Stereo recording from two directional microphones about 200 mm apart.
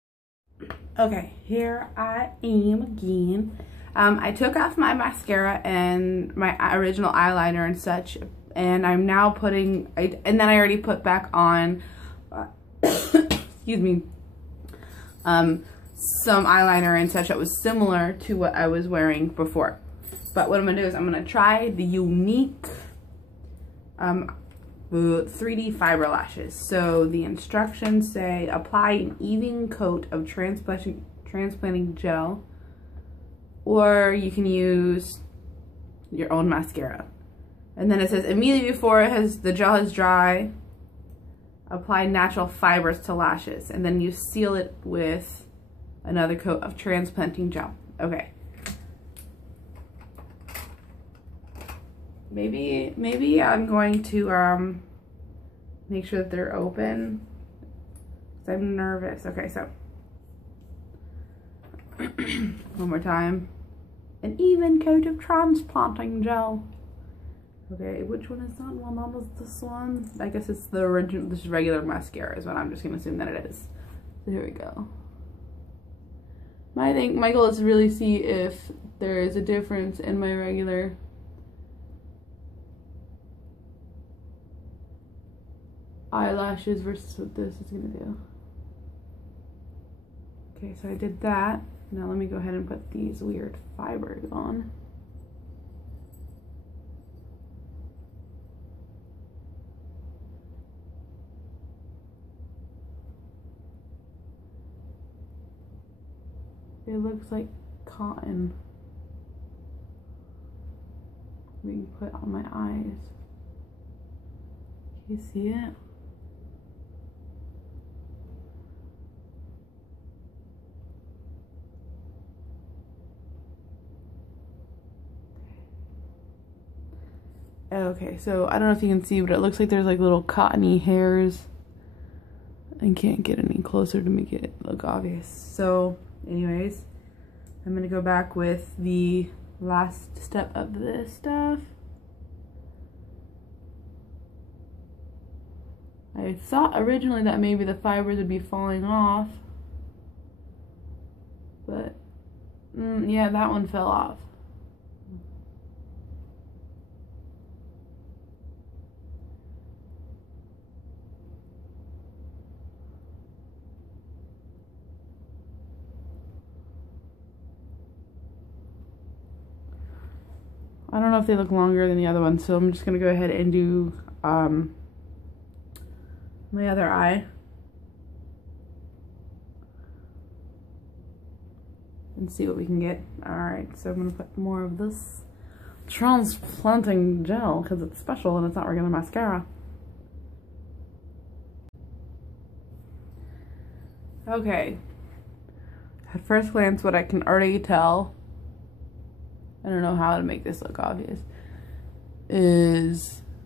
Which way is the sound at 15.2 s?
5° left (ahead or behind).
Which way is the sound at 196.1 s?
15° left (ahead or behind).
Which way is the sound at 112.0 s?
15° left (ahead or behind).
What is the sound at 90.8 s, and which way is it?
A woman's voice, 10° left (ahead or behind).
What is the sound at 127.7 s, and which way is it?
Speech, 10° left (ahead or behind).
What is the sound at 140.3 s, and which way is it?
Speech, 30° left (ahead or behind).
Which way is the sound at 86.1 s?
15° left (ahead or behind).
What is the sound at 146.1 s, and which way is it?
A woman's voice, 25° left (ahead or behind).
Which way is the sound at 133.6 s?
25° left (ahead or behind).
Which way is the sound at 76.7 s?
20° left (ahead or behind).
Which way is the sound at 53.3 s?
15° left (ahead or behind).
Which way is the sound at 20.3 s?
20° left (ahead or behind).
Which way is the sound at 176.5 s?
35° left (ahead or behind).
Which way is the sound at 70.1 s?
Centre (ahead or behind).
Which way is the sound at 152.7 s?
25° left (ahead or behind).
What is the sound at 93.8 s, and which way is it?
A woman's voice, 15° left (ahead or behind).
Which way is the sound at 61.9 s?
5° left (ahead or behind).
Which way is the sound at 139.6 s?
20° left (ahead or behind).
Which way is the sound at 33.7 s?
5° left (ahead or behind).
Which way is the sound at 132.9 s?
45° left (ahead or behind).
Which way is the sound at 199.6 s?
20° left (ahead or behind).